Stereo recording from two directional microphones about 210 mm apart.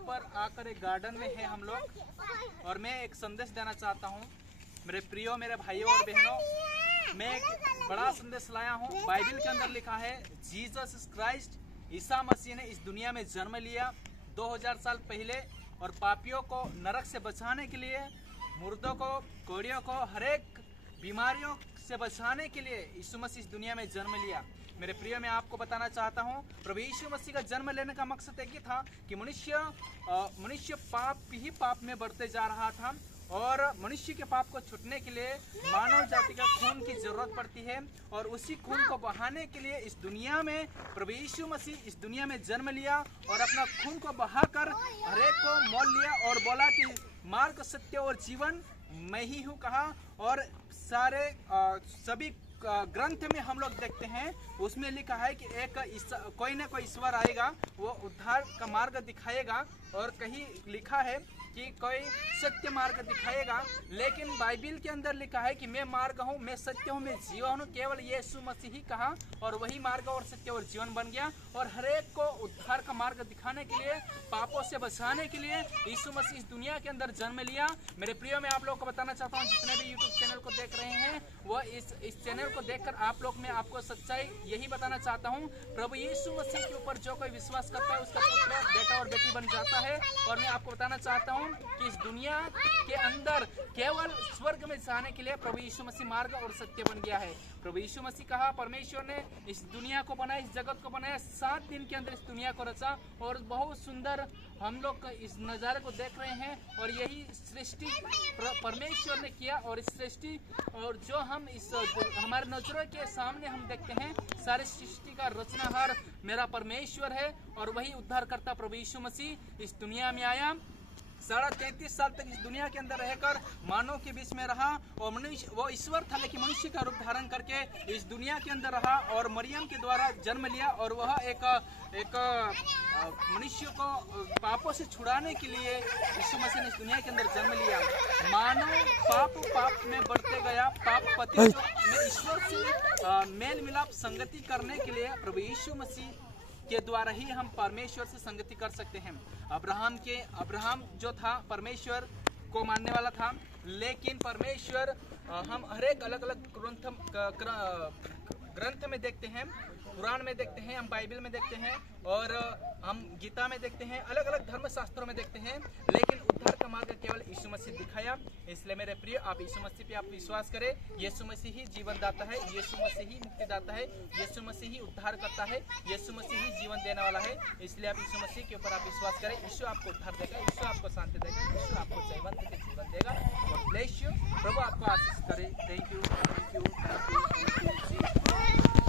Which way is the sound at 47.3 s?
Centre (ahead or behind).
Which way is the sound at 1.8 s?
60° left (ahead or behind).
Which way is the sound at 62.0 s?
30° left (ahead or behind).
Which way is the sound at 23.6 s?
Centre (ahead or behind).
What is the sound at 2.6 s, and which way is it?
Speech, centre (ahead or behind).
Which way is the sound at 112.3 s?
Centre (ahead or behind).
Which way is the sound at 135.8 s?
40° left (ahead or behind).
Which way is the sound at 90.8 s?
Centre (ahead or behind).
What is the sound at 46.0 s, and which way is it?
Speech, 5° right (ahead or behind).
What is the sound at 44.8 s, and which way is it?
A child's voice, 40° left (ahead or behind).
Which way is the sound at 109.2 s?
5° right (ahead or behind).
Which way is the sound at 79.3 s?
35° left (ahead or behind).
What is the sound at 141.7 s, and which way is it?
A child's voice, 50° left (ahead or behind).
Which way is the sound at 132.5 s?
35° left (ahead or behind).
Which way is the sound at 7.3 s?
40° left (ahead or behind).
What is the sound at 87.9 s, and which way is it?
A child's voice, 50° left (ahead or behind).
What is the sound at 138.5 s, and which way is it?
Speech, 55° left (ahead or behind).